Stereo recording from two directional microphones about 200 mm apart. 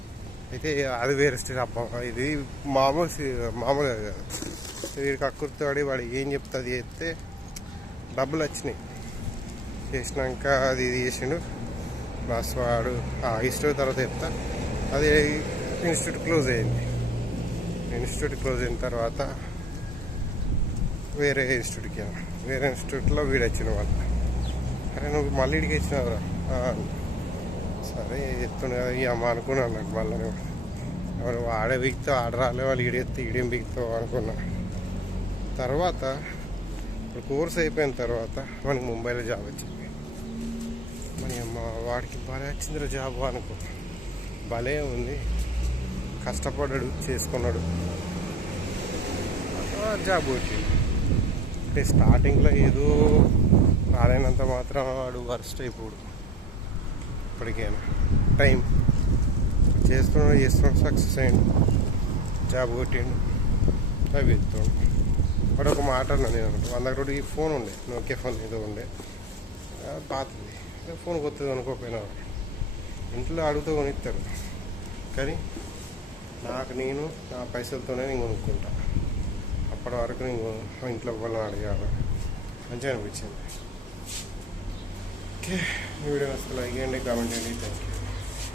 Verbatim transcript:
అయితే అది వేరే స్టేజ్ అబ్బా. ఇది మామూలు మామూలుగా కాదు. వీడికి అక్కుర్తాడి వాడు ఏం చెప్తుంది చేస్తే డబ్బులు వచ్చినాయి. చేసినాక అది ఇది చేసిండు. ప్లస్ వాడు ఇన్స్టిట్యూట్ తర్వాత చెప్తా. అది ఇన్స్టిట్యూట్ క్లోజ్ అయింది. ఇన్స్టిట్యూట్ క్లోజ్ అయిన తర్వాత వేరే ఇన్స్టిట్యూట్కి వేరే ఇన్స్టిట్యూట్లో వీడు వచ్చిన వాళ్ళు. అరే నువ్వు మళ్ళీ ఇడికి వచ్చినావురా, సరే ఎత్తుండే కదా ఈ అమ్మ అనుకున్నాను. నాకు మళ్ళీ ఎవరు ఆడే బిగుతావు ఆడ రాలే వాళ్ళు ఈడెత్తే ఈడేం బిగుతావు అనుకున్నా. తర్వాత ఇప్పుడు కోర్స్ అయిపోయిన తర్వాత మనకి ముంబైలో జాబ్ వచ్చింది. మన అమ్మ వాడికి భలే వచ్చిందిరా జాబ్ అనుకో. భలే ఉంది, కష్టపడ్డాడు, చేసుకున్నాడు, జాబ్ వచ్చింది. అంటే స్టార్టింగ్లో ఏదో రాలేనంత మాత్రం వాడు వర్స్ట్ అయిపోడు. ఇప్పటికైనా టైం చేస్తున్నాడు చేస్తున్నాడు సక్సెస్ అయ్యిండు, జాబ్ కొట్టిండు, అవి ఎత్తుండు. వాడు ఒక మాట అన్నాను నేను అనమాట. వంద ఒకటి ఫోన్ ఉండే, నోకియా ఫోన్ ఏదో ఉండే, పాతది. ఫోన్ కొత్తది అనుకోకపోయినా ఇంట్లో అడుగుతూ కొనిస్తారు, కానీ నాకు నేను నా పైసలతోనే నేను కొనుక్కుంటా. అప్పటి వరకు నేను ఇంట్లో వాళ్ళని అడిగాను, మంచిగా అనిపించింది. ఓకే, ఈ వీడియో వస్తే లైక్ చేయండి, కామెంట్ చేయండి. Thank you.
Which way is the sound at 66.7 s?
15° left (ahead or behind).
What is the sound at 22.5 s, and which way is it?
Speech, 15° left (ahead or behind).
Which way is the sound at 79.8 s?
10° left (ahead or behind).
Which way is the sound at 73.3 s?
15° left (ahead or behind).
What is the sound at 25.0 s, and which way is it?
Speech, 15° left (ahead or behind).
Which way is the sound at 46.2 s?
10° left (ahead or behind).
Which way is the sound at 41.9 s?
15° left (ahead or behind).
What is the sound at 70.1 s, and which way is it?
Speech, 15° left (ahead or behind).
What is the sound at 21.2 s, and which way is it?
Speech, 15° left (ahead or behind).